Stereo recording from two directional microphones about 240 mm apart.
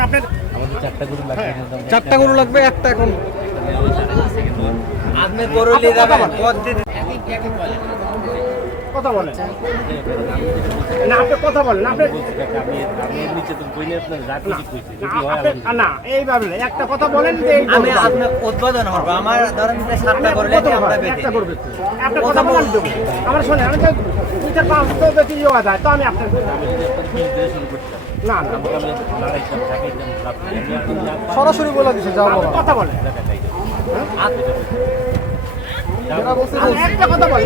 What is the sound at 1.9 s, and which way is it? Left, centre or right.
A man's voice, left.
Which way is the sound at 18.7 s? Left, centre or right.
Centre.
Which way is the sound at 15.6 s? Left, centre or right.
Centre.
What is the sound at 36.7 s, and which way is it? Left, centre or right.
A man's voice, centre.